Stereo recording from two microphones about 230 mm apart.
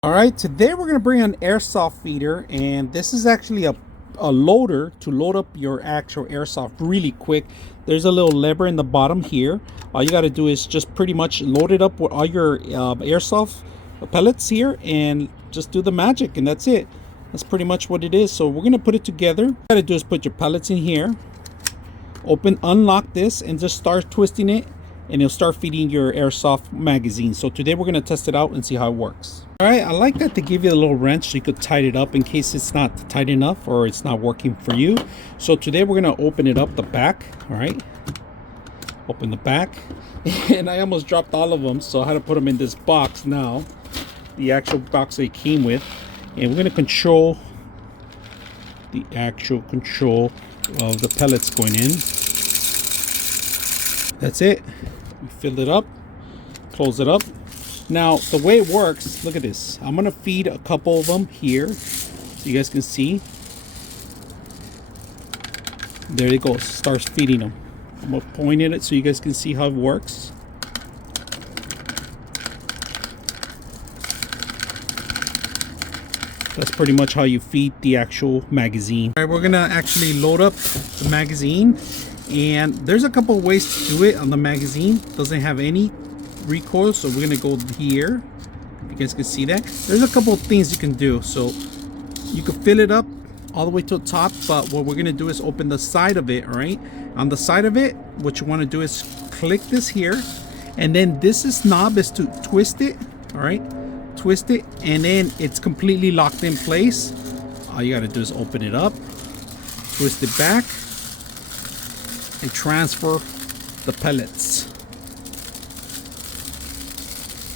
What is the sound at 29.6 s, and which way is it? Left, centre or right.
Speech, left.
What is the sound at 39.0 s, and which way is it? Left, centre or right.
Speech, left.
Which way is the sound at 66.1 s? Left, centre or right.
Left.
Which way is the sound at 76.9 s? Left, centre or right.
Left.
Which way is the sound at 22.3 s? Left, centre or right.
Left.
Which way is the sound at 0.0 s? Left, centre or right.
Centre.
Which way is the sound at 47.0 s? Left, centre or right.
Left.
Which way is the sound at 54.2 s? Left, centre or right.
Left.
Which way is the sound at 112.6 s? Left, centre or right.
Left.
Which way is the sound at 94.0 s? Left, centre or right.
Left.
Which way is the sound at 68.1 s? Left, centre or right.
Left.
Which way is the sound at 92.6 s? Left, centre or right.
Left.